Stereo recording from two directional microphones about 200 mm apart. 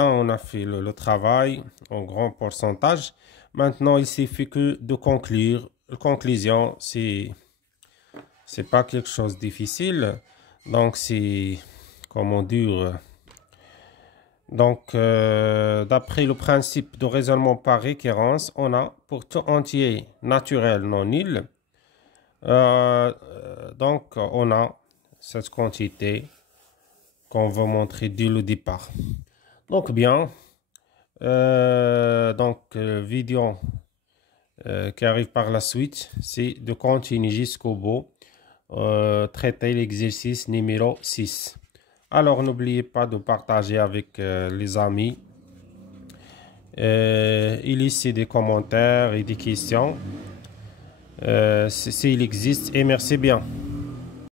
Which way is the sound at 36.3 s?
55° left (ahead or behind).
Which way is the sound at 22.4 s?
60° left (ahead or behind).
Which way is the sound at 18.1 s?
60° left (ahead or behind).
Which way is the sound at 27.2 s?
50° left (ahead or behind).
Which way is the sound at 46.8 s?
60° left (ahead or behind).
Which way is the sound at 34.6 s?
55° left (ahead or behind).